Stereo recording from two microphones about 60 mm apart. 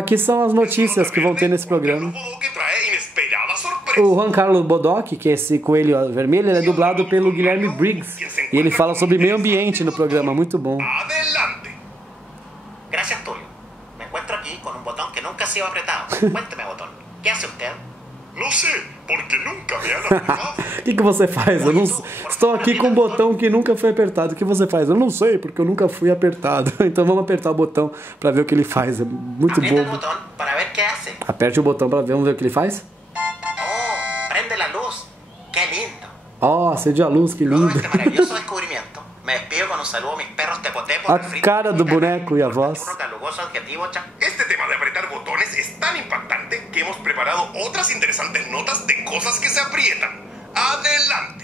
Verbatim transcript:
Aqui são as notícias que vão ter nesse programa. O Juan Carlos Bodoc, que é esse coelho vermelho, ele é dublado pelo Guilherme Briggs. E ele fala sobre meio ambiente no programa, muito bom. Gracias, Tulio. Me encuentro aquí con un botón que nunca ha sido apretado. Cuénteme, botón, ¿qué hace usted? Não sei, porque nunca me han apretado. O que, que você faz? Eu não... Estou aqui com um botão que nunca foi apertado. O que você faz? Eu não sei, porque eu nunca fui apertado. Então vamos apertar o botão para ver o que ele faz. É muito bom. Aperte o botão para ver, vamos ver o que ele faz. Oh, prende a luz. Que lindo. Oh, acende a luz, que lindo. A cara do boneco e a voz. Este tema de apretar botones es tan impactante que hemos preparado otras interesantes notas de cosas que se aprietan. Adelante.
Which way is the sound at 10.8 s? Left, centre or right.
Centre.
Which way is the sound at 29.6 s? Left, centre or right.
Centre.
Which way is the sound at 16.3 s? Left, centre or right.
Centre.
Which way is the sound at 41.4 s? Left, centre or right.
Right.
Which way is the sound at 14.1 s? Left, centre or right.
Centre.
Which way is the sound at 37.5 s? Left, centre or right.
Centre.